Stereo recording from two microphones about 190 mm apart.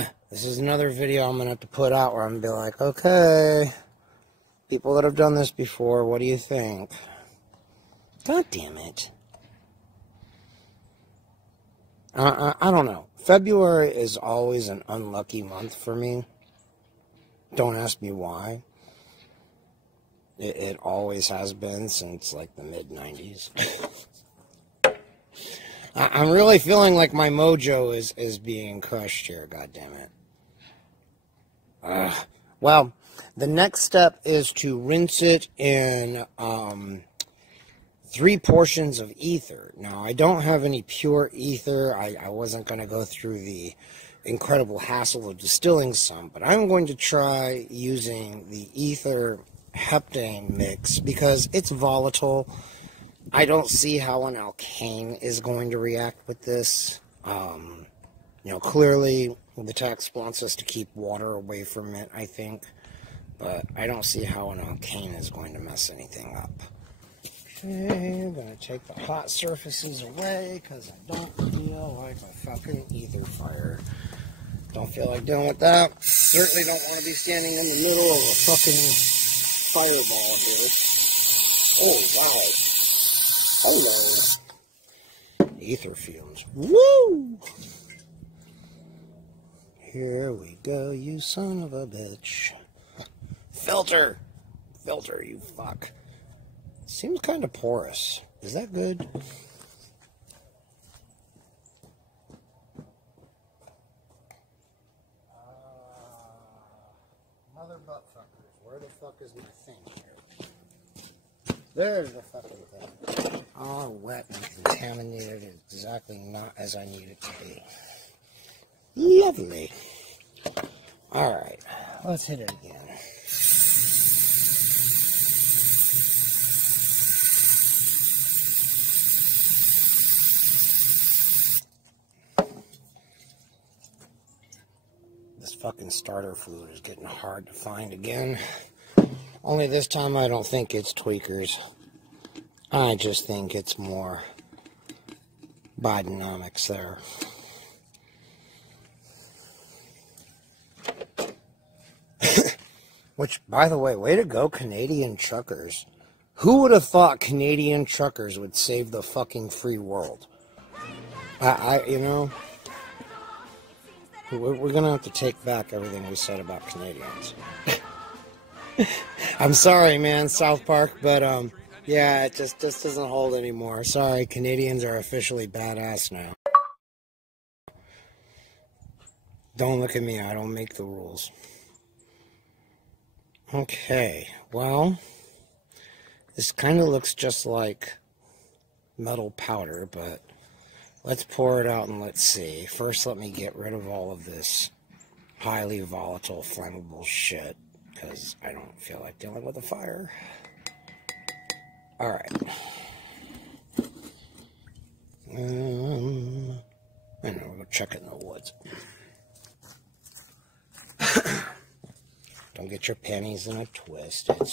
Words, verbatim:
This is another video I'm going to have to put out where I'm going to be like, okay, people that have done this before, what do you think? God damn it. Uh, I, I don't know. February is always an unlucky month for me. Don't ask me why. It, it always has been since, like, the mid nineties. I'm really feeling like my mojo is, is being crushed here, goddammit. Uh, well, the next step is to rinse it in um, three portions of ether. Now, I don't have any pure ether. I, I wasn't going to go through the incredible hassle of distilling some, but I'm going to try using the ether heptane mix because it's volatile. I don't see how an alkane is going to react with this. Um, you know, clearly the text wants us to keep water away from it, I think. But I don't see how an alkane is going to mess anything up. Okay, I'm going to take the hot surfaces away because I don't feel like a fucking ether fire. Don't feel like dealing with that. Certainly don't want to be standing in the middle of a fucking fireball here. Oh, wow. Hello. Ether fumes. Woo! Here we go, you son of a bitch. Filter! Filter, you fuck. Seems kind of porous. Is that good? Uh, mother butt fuckers. Where the fuck is my thing here? There's the fucking thing. All wet and contaminated, exactly not as I need it to be. Lovely. Alright, let's hit it again. This fucking starter fluid is getting hard to find again. Only this time I don't think it's tweakers. I just think it's more Bidenomics there. Which, by the way, way to go, Canadian truckers. Who would have thought Canadian truckers would save the fucking free world? I, I you know, we're, we're going to have to take back everything we said about Canadians. I'm sorry, man, South Park, but, um... yeah, it just, just doesn't hold anymore. Sorry, Canadians are officially badass now. Don't look at me, I don't make the rules. Okay, well, this kind of looks just like metal powder, but let's pour it out and let's see. First, let me get rid of all of this highly volatile, flammable shit, because I don't feel like dealing with a fire. Alright. Um, I know, we'll go check it in the woods. Don't get your panties in a twist. It's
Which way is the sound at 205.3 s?
40° right (ahead or behind).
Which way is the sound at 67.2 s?
40° left (ahead or behind).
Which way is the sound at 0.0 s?
40° right (ahead or behind).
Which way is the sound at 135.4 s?
20° right (ahead or behind).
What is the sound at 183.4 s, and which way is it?
Speech, 40° right (ahead or behind).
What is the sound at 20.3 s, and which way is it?
Speech, 30° right (ahead or behind).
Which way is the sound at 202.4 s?
30° right (ahead or behind).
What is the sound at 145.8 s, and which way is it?
Speech, 35° right (ahead or behind).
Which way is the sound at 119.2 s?
35° right (ahead or behind).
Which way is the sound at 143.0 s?
30° right (ahead or behind).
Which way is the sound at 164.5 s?
30° right (ahead or behind).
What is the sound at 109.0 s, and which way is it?
Speech, 25° right (ahead or behind).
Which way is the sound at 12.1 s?
25° right (ahead or behind).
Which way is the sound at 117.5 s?
45° right (ahead or behind).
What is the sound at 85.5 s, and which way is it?
Speech, 40° right (ahead or behind).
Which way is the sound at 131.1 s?
60° right (ahead or behind).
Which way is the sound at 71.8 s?
45° left (ahead or behind).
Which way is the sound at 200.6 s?
10° left (ahead or behind).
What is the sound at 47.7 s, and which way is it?
Speech, 40° right (ahead or behind).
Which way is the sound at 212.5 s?
45° right (ahead or behind).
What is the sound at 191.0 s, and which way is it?
Speech, 40° right (ahead or behind).